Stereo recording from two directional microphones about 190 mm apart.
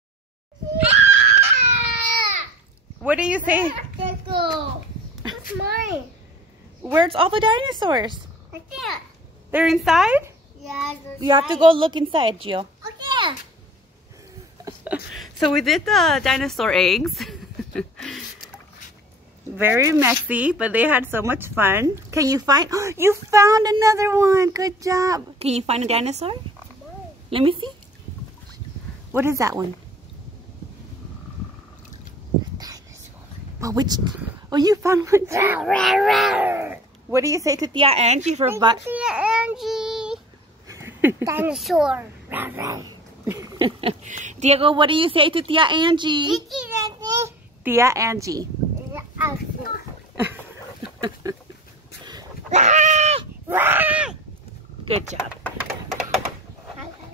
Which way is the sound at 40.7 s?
15° right (ahead or behind).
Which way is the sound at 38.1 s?
35° right (ahead or behind).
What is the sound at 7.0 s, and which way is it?
A child's voice, 30° right (ahead or behind).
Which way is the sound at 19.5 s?
15° right (ahead or behind).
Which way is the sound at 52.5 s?
40° right (ahead or behind).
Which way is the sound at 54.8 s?
30° right (ahead or behind).